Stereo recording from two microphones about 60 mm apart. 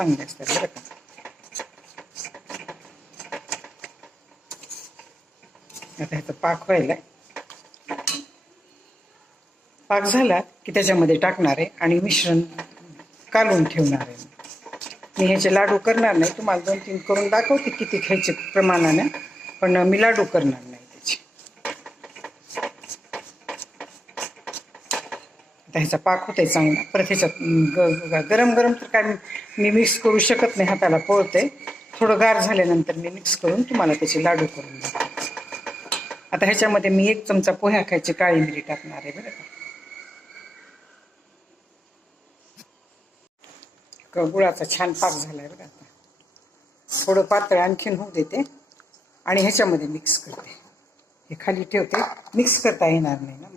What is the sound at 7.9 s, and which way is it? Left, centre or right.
Cutlery, centre.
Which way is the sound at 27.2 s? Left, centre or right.
Centre.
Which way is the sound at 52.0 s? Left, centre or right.
Left.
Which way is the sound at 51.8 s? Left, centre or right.
Left.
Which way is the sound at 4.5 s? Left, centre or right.
Centre.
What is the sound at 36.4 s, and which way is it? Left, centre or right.
Speech, centre.